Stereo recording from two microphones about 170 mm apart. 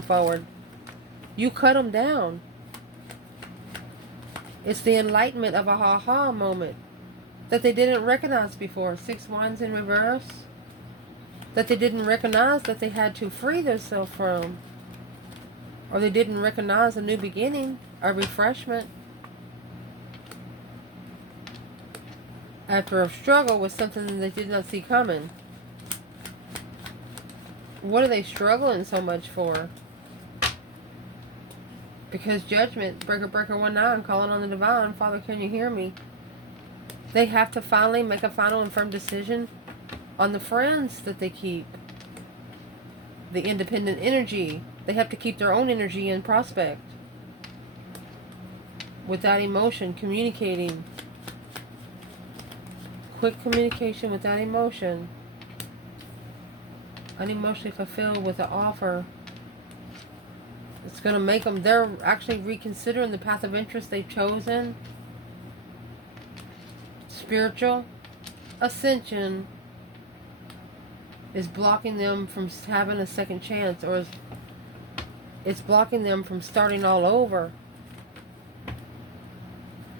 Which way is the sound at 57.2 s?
75° right (ahead or behind).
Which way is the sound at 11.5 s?
75° right (ahead or behind).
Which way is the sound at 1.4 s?
85° right.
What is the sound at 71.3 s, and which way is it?
Speech, 75° right (ahead or behind).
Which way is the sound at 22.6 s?
80° right.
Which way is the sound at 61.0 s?
90° right.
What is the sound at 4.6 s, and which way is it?
A woman's voice, 75° right (ahead or behind).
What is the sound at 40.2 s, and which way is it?
A woman's voice, 80° right.